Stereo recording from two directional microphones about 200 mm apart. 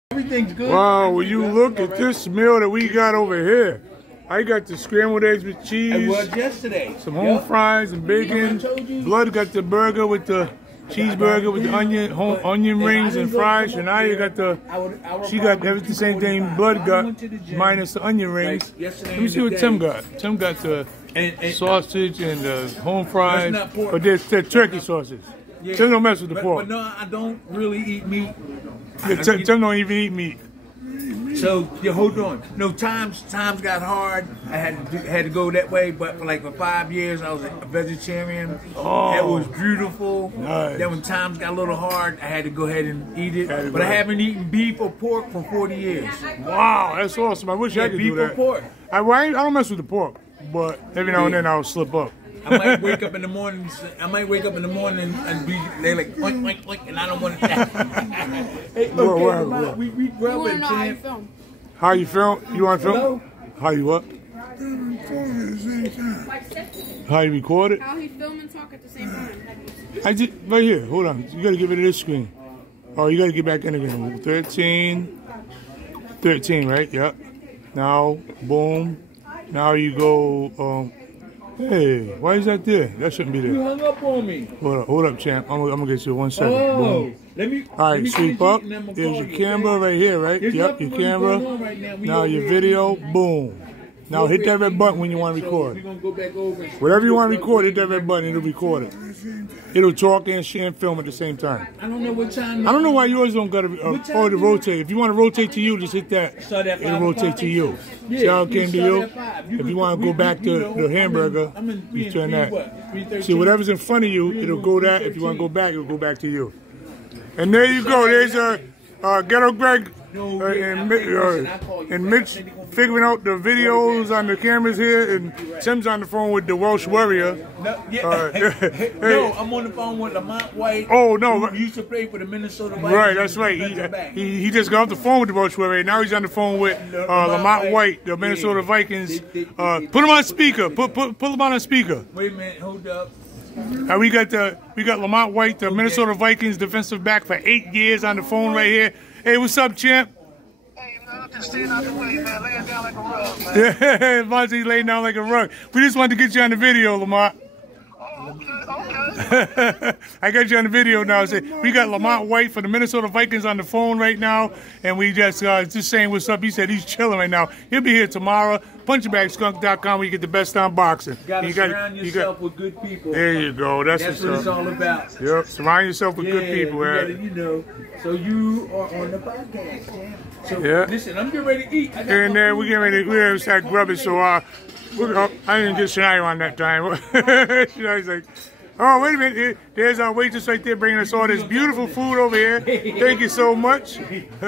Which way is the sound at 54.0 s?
20° left (ahead or behind).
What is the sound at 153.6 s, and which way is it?
Speech, centre (ahead or behind).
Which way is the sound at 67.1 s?
40° right (ahead or behind).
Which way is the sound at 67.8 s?
50° left (ahead or behind).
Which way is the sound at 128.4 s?
Centre (ahead or behind).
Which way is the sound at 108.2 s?
35° right (ahead or behind).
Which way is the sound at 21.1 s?
10° left (ahead or behind).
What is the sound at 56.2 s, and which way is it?
A man's voice, 5° right (ahead or behind).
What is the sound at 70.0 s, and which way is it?
A man's voice, 40° right (ahead or behind).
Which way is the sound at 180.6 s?
10° right (ahead or behind).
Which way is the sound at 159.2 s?
5° right (ahead or behind).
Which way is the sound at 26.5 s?
15° left (ahead or behind).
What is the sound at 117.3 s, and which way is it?
A man's voice, centre (ahead or behind).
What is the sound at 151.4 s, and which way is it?
Speech, 20° left (ahead or behind).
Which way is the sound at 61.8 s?
Centre (ahead or behind).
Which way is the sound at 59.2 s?
15° left (ahead or behind).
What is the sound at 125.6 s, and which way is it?
Speech, centre (ahead or behind).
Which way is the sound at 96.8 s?
25° right (ahead or behind).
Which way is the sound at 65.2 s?
55° right (ahead or behind).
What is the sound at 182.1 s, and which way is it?
A man's voice, centre (ahead or behind).